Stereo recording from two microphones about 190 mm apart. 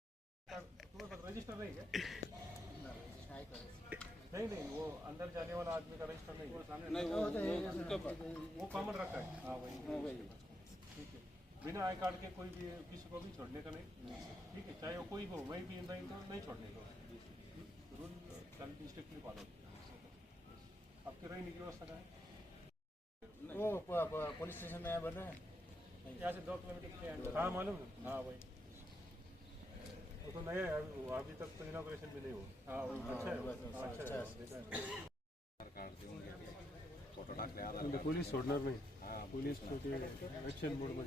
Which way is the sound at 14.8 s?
20° right (ahead or behind).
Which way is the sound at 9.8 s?
5° left (ahead or behind).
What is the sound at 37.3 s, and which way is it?
Speech, 50° left (ahead or behind).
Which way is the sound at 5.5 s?
15° right (ahead or behind).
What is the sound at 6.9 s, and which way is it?
A man's voice, 5° left (ahead or behind).